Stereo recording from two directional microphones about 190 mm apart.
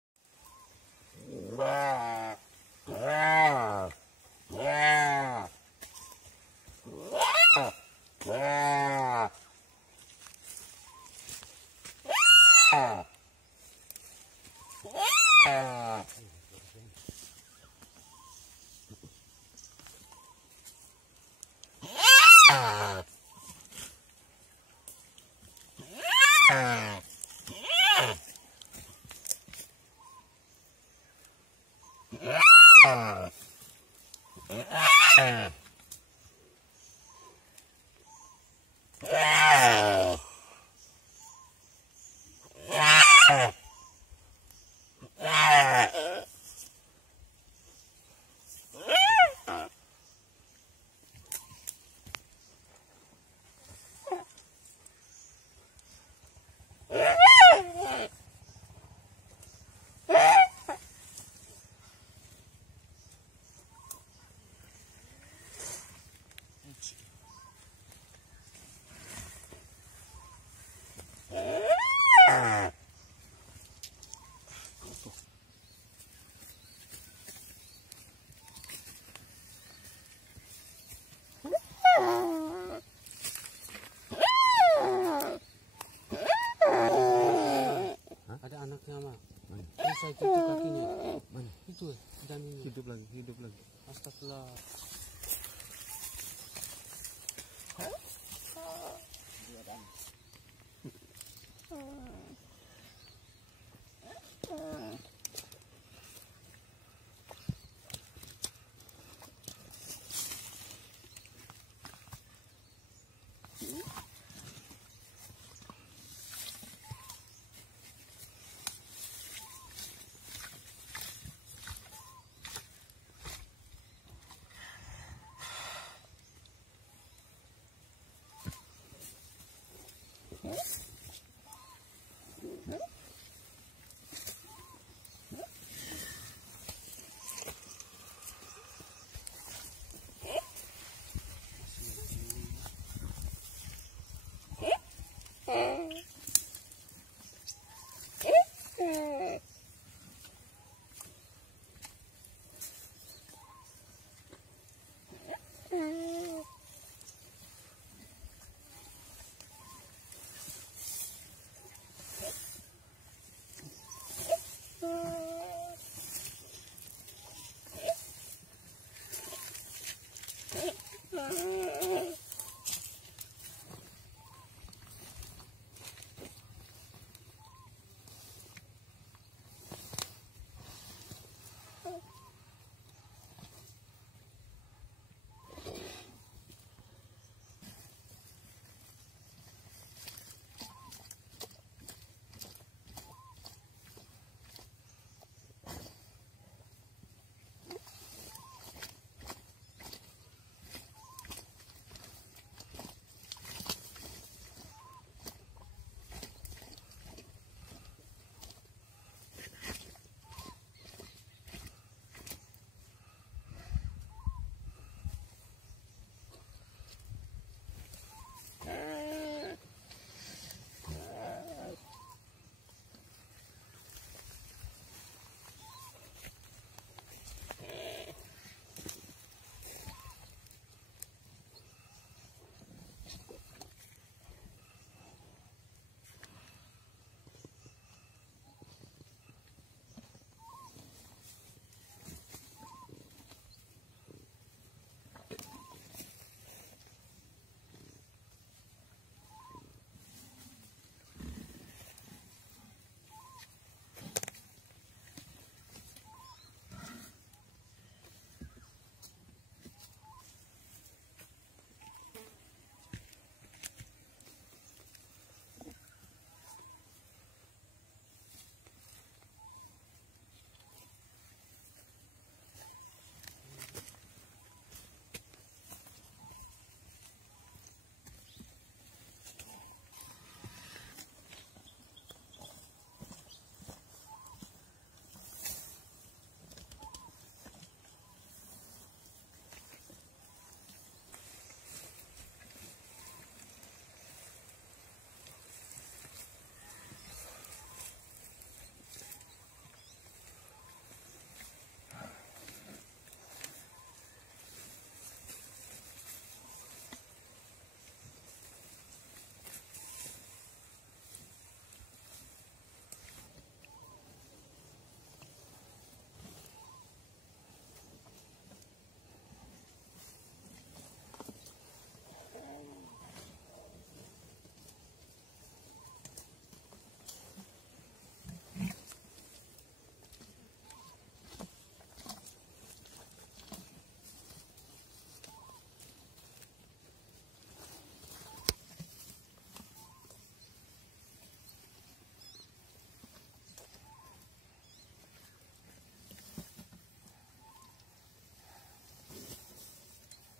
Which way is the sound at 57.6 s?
30° left (ahead or behind).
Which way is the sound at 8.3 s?
20° left (ahead or behind).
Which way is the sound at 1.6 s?
Centre (ahead or behind).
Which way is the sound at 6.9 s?
5° left (ahead or behind).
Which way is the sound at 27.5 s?
Centre (ahead or behind).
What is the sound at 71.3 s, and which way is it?
Dog, 30° left (ahead or behind).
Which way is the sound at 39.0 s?
Centre (ahead or behind).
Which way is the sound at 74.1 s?
30° left (ahead or behind).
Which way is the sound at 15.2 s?
Centre (ahead or behind).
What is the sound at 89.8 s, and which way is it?
Wild animals, 20° left (ahead or behind).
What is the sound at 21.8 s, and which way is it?
Neigh, centre (ahead or behind).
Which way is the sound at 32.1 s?
Centre (ahead or behind).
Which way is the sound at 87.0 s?
20° left (ahead or behind).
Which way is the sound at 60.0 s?
20° left (ahead or behind).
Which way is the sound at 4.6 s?
Centre (ahead or behind).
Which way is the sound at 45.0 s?
Centre (ahead or behind).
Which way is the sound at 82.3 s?
5° right (ahead or behind).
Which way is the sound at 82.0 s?
5° right (ahead or behind).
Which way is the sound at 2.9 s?
Centre (ahead or behind).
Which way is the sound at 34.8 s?
Centre (ahead or behind).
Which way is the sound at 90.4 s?
20° left (ahead or behind).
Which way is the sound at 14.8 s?
Centre (ahead or behind).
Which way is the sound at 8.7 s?
Centre (ahead or behind).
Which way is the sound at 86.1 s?
10° left (ahead or behind).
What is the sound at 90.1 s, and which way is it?
Dog, centre (ahead or behind).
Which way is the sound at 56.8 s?
15° left (ahead or behind).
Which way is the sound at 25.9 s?
Centre (ahead or behind).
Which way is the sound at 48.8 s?
10° left (ahead or behind).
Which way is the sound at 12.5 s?
Centre (ahead or behind).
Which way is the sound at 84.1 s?
10° left (ahead or behind).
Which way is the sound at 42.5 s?
Centre (ahead or behind).